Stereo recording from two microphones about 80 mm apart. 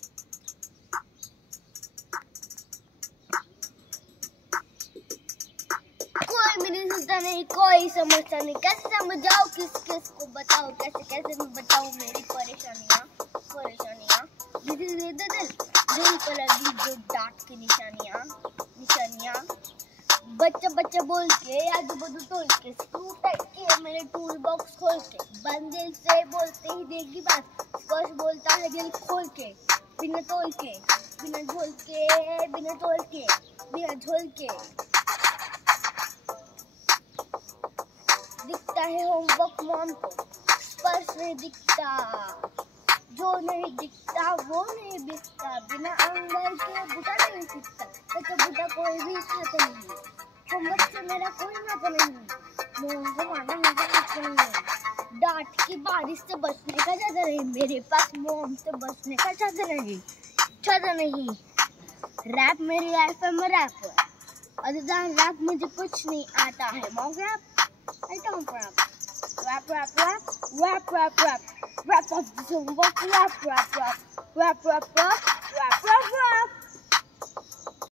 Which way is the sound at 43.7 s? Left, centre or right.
Right.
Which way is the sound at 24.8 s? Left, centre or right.
Right.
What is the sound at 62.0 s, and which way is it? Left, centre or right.
Chicken, right.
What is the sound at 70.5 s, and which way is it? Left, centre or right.
Music, right.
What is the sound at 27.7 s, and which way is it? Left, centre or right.
Speech, right.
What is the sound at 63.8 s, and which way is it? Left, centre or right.
Music, right.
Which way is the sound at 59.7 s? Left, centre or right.
Right.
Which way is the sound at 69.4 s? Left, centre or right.
Right.